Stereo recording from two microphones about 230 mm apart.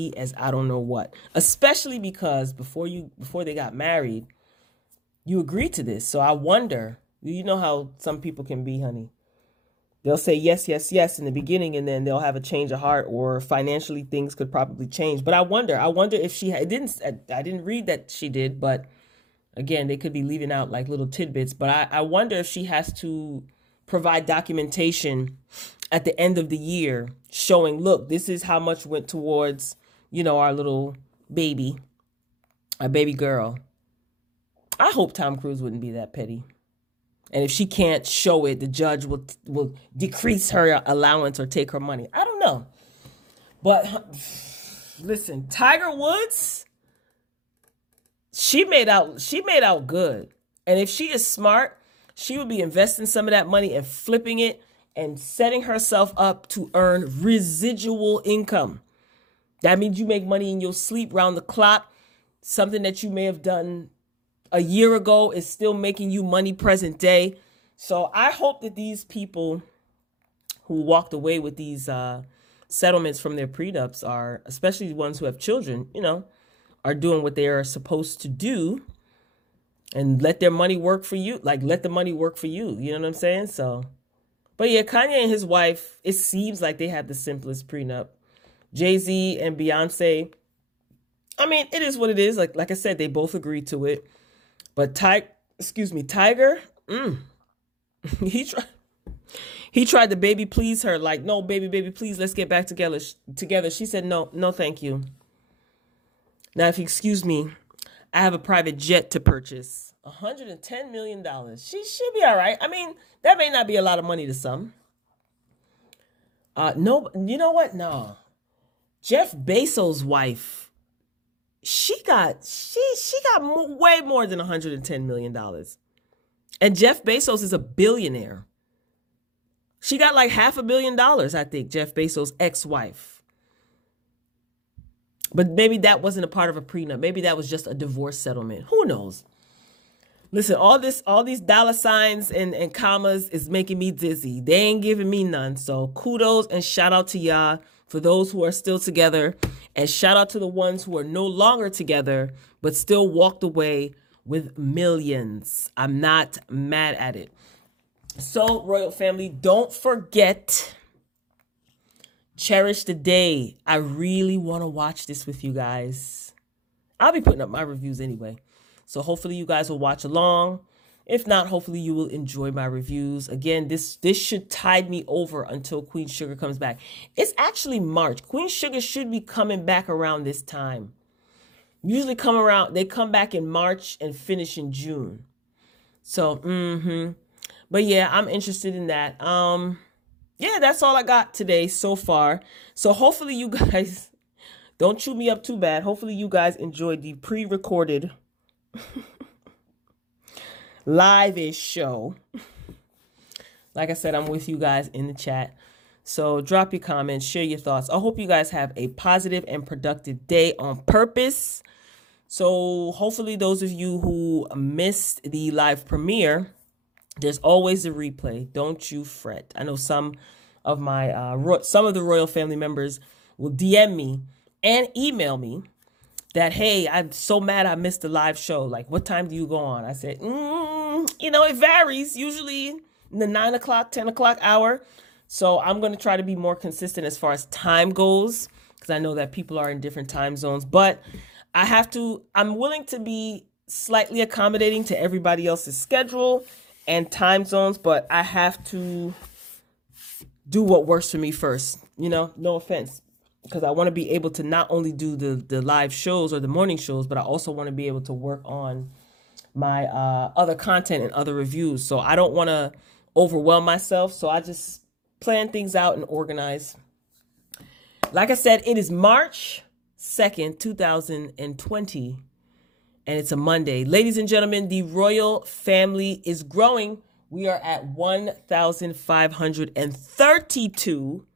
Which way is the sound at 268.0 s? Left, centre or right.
Centre.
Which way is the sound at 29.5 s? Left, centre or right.
Right.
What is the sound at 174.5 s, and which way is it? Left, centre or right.
A woman's voice, right.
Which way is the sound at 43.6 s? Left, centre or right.
Right.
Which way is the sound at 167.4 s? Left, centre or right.
Right.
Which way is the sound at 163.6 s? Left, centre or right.
Right.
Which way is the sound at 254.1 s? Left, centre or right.
Right.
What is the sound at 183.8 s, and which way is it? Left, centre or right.
Speech, right.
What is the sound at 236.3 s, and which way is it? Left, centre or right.
Speech, right.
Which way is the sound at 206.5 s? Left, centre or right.
Right.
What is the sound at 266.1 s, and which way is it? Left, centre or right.
Speech, right.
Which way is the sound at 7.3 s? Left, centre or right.
Right.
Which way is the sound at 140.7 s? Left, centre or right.
Right.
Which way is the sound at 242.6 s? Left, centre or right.
Right.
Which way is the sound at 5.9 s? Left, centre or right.
Right.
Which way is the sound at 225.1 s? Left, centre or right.
Right.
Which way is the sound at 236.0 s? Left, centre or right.
Right.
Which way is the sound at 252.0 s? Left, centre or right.
Right.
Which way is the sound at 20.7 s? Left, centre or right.
Right.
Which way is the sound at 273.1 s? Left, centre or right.
Right.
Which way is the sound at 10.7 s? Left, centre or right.
Centre.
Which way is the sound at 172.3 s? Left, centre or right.
Right.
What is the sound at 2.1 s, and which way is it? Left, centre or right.
Speech, right.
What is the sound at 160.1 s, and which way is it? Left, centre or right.
Speech, right.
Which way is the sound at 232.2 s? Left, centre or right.
Right.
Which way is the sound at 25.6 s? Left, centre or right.
Right.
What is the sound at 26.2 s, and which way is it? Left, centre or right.
Speech, right.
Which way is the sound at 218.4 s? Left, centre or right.
Right.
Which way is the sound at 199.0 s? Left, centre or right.
Right.